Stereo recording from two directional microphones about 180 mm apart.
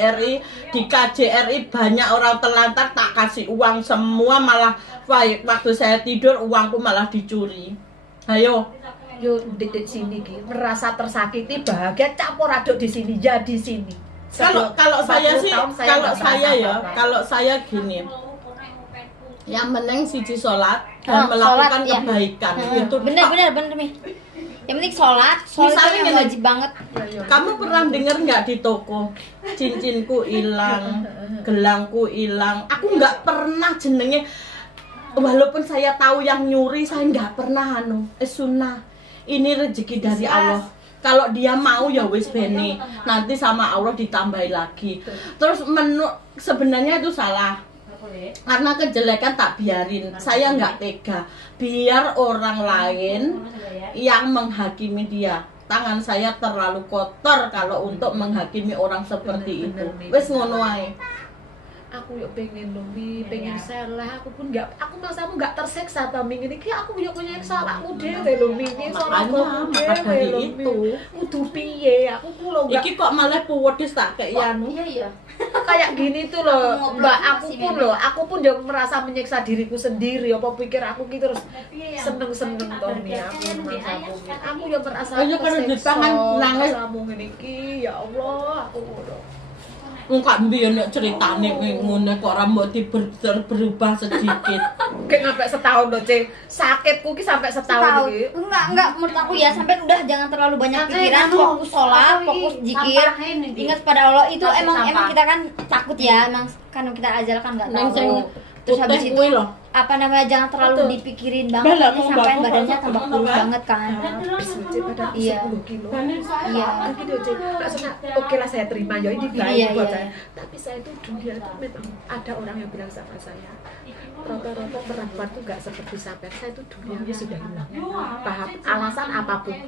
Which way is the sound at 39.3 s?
20° left (ahead or behind).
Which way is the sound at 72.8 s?
25° left (ahead or behind).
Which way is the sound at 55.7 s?
20° left (ahead or behind).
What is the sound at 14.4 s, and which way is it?
A woman's voice, 25° left (ahead or behind).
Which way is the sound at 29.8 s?
20° left (ahead or behind).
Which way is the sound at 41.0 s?
20° left (ahead or behind).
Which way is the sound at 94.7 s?
5° right (ahead or behind).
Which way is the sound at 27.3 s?
20° left (ahead or behind).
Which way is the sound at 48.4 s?
20° left (ahead or behind).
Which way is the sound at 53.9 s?
20° left (ahead or behind).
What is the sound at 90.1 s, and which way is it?
A man's voice, 20° left (ahead or behind).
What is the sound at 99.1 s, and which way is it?
A woman's voice, 35° right (ahead or behind).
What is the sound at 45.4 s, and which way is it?
A woman's voice, 20° left (ahead or behind).